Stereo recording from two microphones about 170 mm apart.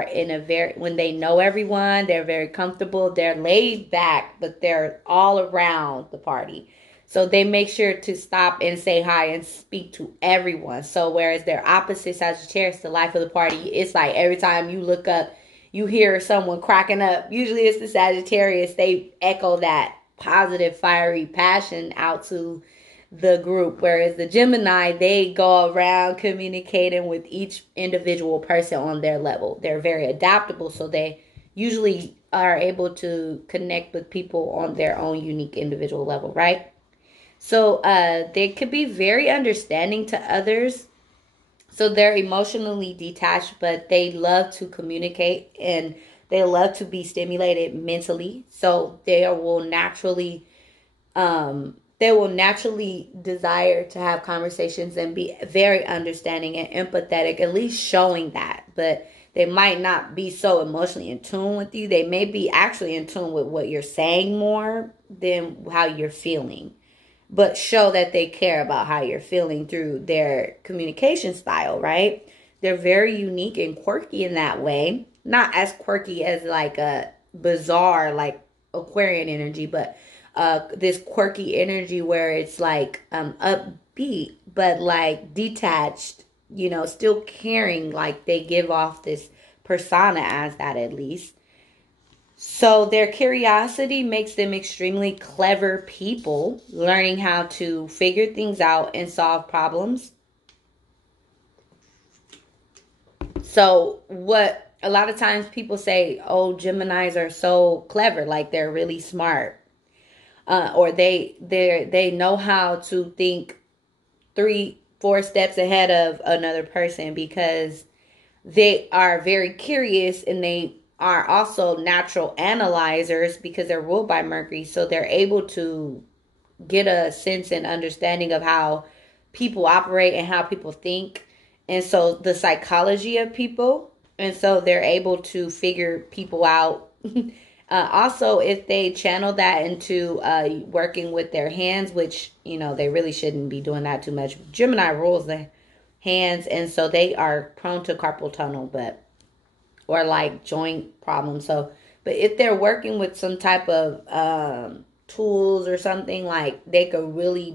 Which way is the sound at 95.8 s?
Centre (ahead or behind).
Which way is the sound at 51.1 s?
10° right (ahead or behind).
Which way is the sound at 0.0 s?
10° right (ahead or behind).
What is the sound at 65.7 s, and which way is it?
A woman's voice, 10° right (ahead or behind).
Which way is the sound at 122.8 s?
40° left (ahead or behind).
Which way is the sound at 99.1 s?
45° left (ahead or behind).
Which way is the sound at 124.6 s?
5° right (ahead or behind).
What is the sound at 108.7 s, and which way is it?
Speech, 45° left (ahead or behind).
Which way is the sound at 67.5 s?
15° right (ahead or behind).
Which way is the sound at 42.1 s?
45° left (ahead or behind).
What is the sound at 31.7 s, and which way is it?
Speech, 15° right (ahead or behind).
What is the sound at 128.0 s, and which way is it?
Speech, 45° left (ahead or behind).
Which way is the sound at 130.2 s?
45° left (ahead or behind).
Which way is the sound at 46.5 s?
10° right (ahead or behind).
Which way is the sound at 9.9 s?
10° right (ahead or behind).